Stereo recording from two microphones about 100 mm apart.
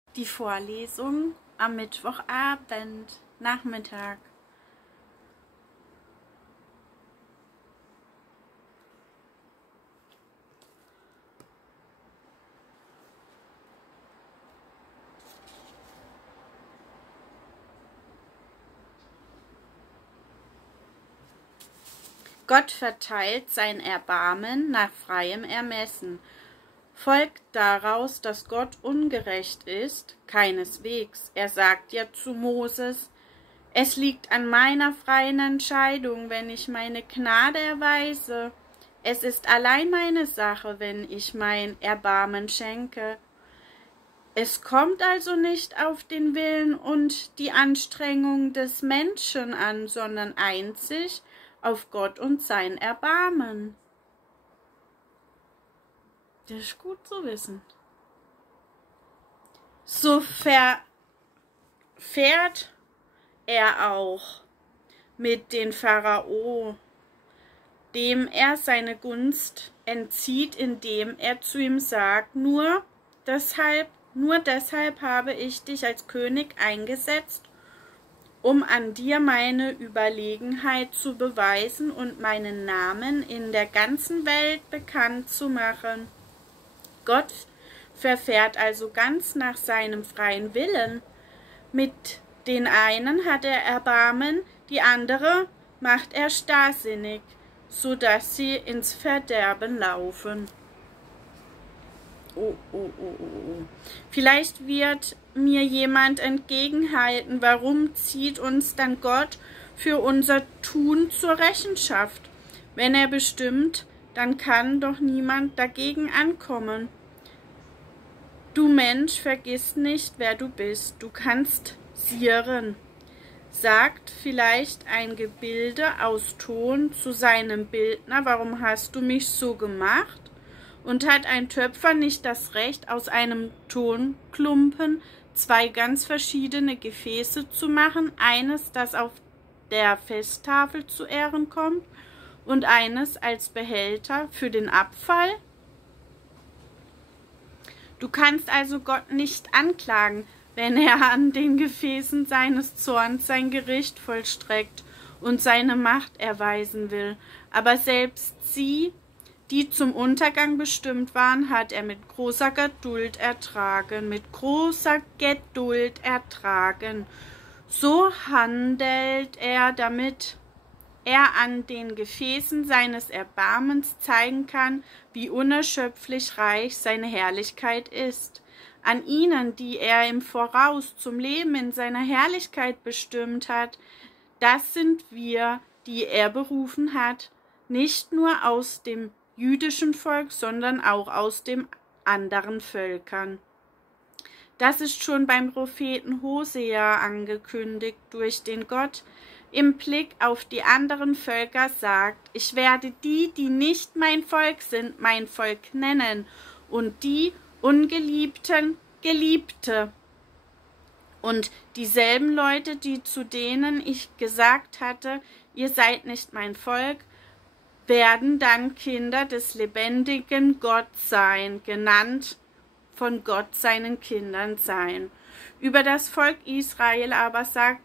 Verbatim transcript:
die Vorlesung am Mittwochabend, Nachmittag. Gott verteilt sein Erbarmen nach freiem Ermessen. Folgt daraus, dass Gott ungerecht ist? Keineswegs. Er sagt ja zu Moses: Es liegt an meiner freien Entscheidung, wenn ich meine Gnade erweise. Es ist allein meine Sache, wenn ich mein Erbarmen schenke. Es kommt also nicht auf den Willen und die Anstrengung des Menschen an, sondern einzig auf Gott und sein Erbarmen. Das ist gut zu wissen. So verfährt er auch mit dem Pharao, dem er seine Gunst entzieht, indem er zu ihm sagt: Nur deshalb, nur deshalb habe ich dich als König eingesetzt, um an dir meine Überlegenheit zu beweisen und meinen Namen in der ganzen Welt bekannt zu machen. Gott verfährt also ganz nach seinem freien Willen. Mit den einen hat er Erbarmen, die andere macht er starrsinnig, so dass sie ins Verderben laufen. Oh, oh, oh, oh, oh. Vielleicht wird mir jemand entgegenhalten, warum zieht uns dann Gott für unser Tun zur Rechenschaft? Wenn er bestimmt, dann kann doch niemand dagegen ankommen. Du Mensch, vergiss nicht, wer du bist. Du kannst sieren, sagt vielleicht ein Gebilde aus Ton zu seinem Bildner: Warum hast du mich so gemacht? Und hat ein Töpfer nicht das Recht, aus einem Tonklumpen zwei ganz verschiedene Gefäße zu machen, eines, das auf der Festtafel zu Ehren kommt, und eines als Behälter für den Abfall? Du kannst also Gott nicht anklagen, wenn er an den Gefäßen seines Zorns sein Gericht vollstreckt und seine Macht erweisen will. Aber selbst sie, die zum Untergang bestimmt waren, hat er mit großer Geduld ertragen, mit großer Geduld ertragen. So handelt er, damit er an den Gefäßen seines Erbarmens zeigen kann, wie unerschöpflich reich seine Herrlichkeit ist. An ihnen, die er im Voraus zum Leben in seiner Herrlichkeit bestimmt hat, das sind wir, die er berufen hat, nicht nur aus dem jüdischen Volk, sondern auch aus den anderen Völkern. Das ist schon beim Propheten Hosea angekündigt, durch den Gott im Blick auf die anderen Völker sagt: Ich werde die, die nicht mein Volk sind, mein Volk nennen, und die Ungeliebten Geliebte. Und dieselben Leute, die zu denen ich gesagt hatte, ihr seid nicht mein Volk, werden dann Kinder des lebendigen Gott sein, genannt von Gott seinen Kindern sein. Über das Volk Israel aber sagt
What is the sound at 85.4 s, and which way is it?
A woman's voice, 5° left (ahead or behind).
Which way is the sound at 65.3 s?
20° left (ahead or behind).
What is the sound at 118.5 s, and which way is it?
A woman's voice, 15° left (ahead or behind).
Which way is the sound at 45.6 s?
10° left (ahead or behind).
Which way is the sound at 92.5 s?
10° left (ahead or behind).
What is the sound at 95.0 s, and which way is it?
Speech, 15° left (ahead or behind).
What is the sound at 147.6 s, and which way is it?
A woman's voice, 10° left (ahead or behind).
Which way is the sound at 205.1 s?
10° left (ahead or behind).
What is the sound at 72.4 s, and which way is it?
A woman's voice, 15° left (ahead or behind).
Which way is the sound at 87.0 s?
15° left (ahead or behind).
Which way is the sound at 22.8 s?
15° left (ahead or behind).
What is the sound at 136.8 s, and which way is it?
A woman's voice, 15° left (ahead or behind).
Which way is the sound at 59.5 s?
15° left (ahead or behind).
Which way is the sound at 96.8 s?
10° left (ahead or behind).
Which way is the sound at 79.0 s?
5° left (ahead or behind).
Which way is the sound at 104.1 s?
15° left (ahead or behind).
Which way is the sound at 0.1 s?
20° left (ahead or behind).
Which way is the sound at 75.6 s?
15° left (ahead or behind).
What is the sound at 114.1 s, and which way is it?
A woman's voice, 15° left (ahead or behind).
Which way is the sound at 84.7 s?
10° right (ahead or behind).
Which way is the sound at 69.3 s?
15° left (ahead or behind).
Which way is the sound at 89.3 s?
5° left (ahead or behind).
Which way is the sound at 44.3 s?
15° left (ahead or behind).